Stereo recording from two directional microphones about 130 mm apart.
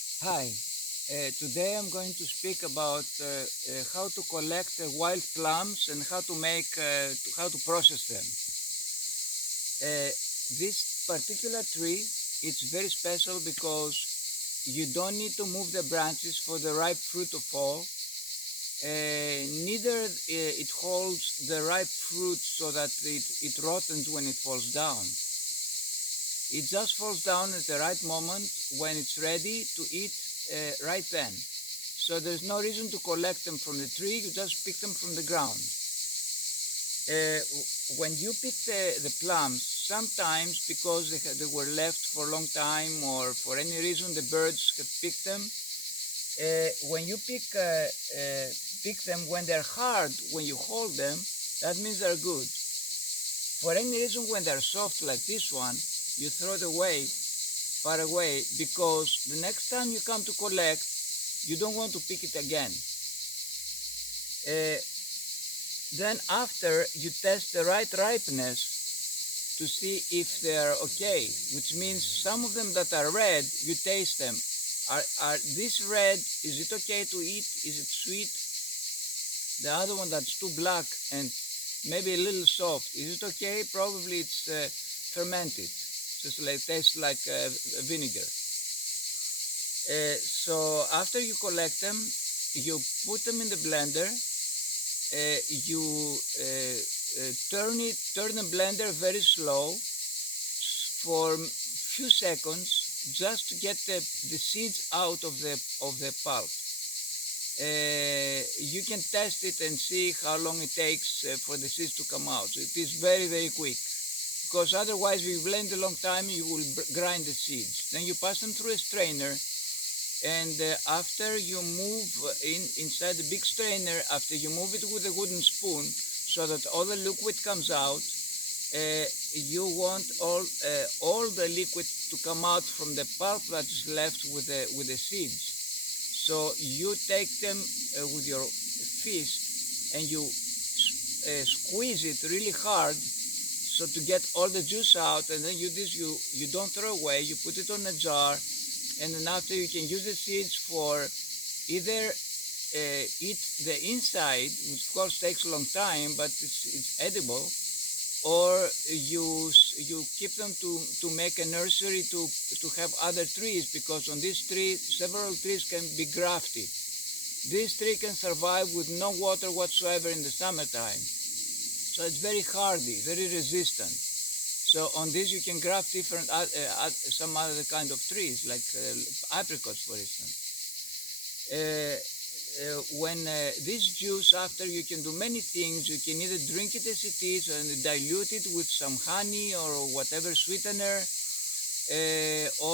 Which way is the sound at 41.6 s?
30° left (ahead or behind).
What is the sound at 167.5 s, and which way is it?
Speech, 30° left (ahead or behind).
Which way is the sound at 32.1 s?
30° left (ahead or behind).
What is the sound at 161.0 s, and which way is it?
Speech, 35° left (ahead or behind).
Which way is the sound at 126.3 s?
35° left (ahead or behind).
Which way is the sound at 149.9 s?
35° left (ahead or behind).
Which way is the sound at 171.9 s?
35° left (ahead or behind).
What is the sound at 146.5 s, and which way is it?
Speech, 35° left (ahead or behind).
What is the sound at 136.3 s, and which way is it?
Speech, 35° left (ahead or behind).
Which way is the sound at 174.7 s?
35° left (ahead or behind).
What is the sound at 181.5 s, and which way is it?
Speech, 35° left (ahead or behind).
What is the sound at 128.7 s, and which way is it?
Cricket, 35° left (ahead or behind).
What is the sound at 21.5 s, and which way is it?
Speech, 30° left (ahead or behind).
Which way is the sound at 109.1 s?
35° left (ahead or behind).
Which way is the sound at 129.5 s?
35° left (ahead or behind).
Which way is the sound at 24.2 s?
35° left (ahead or behind).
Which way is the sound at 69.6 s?
35° left (ahead or behind).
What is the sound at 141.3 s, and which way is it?
Speech, 35° left (ahead or behind).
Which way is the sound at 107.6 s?
35° left (ahead or behind).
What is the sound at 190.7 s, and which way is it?
Cricket, 30° left (ahead or behind).